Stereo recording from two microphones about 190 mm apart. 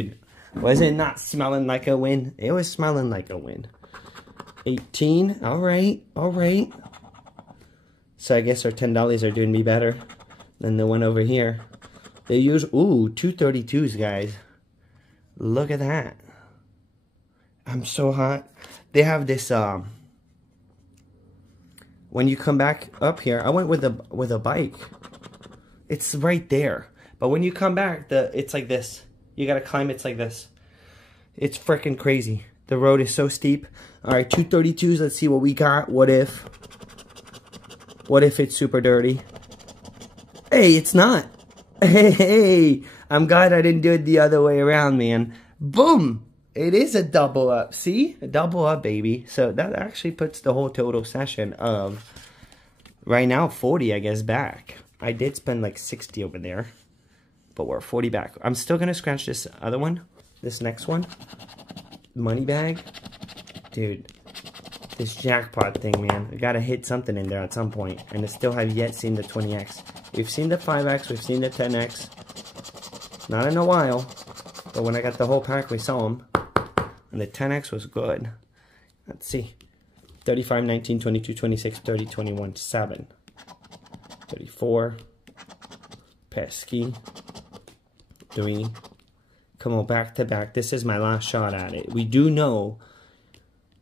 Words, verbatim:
Why is it not smelling like a win? It was smelling like a win. eighteen. All right. All right. So I guess our ten dollars are doing me better than the one over here. They use, ooh, two thirty-twos, guys. Look at that. I'm so hot. They have this, um, when you come back up here, I went with a, with a bike. It's right there. But when you come back, the it's like this. You gotta climb, it's like this. It's freaking crazy. The road is so steep. All right, two thirty-twos, let's see what we got. What if? What if it's super dirty? Hey, it's not. Hey, hey, I'm glad I didn't do it the other way around, man. Boom! It is a double up. See? A double up, baby. So that actually puts the whole total session of, right now, forty, I guess, back. I did spend like sixty over there, but we're forty back. I'm still going to scratch this other one, this next one. Money bag. Dude, this jackpot thing, man. We got to hit something in there at some point, and I still have yet seen the twenty X. We've seen the five X, we've seen the ten X. Not in a while, but when I got the whole pack, we saw them. And the ten X was good. Let's see. thirty-five, nineteen, twenty-two, twenty-six, thirty, twenty-one, seven. thirty-four. Pesky. three. Come on, back to back. This is my last shot at it. We do know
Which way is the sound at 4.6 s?
25° left (ahead or behind).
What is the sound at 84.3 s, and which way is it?
Speech, 30° left (ahead or behind).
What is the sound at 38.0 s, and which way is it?
Speech, 20° left (ahead or behind).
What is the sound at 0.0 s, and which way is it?
Speech, 15° right (ahead or behind).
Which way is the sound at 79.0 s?
20° left (ahead or behind).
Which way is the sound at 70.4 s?
15° left (ahead or behind).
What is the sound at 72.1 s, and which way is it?
Scratch, 5° right (ahead or behind).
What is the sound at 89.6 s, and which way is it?
Speech, 25° left (ahead or behind).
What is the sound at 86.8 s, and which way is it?
Scratch, 5° right (ahead or behind).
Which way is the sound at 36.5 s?
5° right (ahead or behind).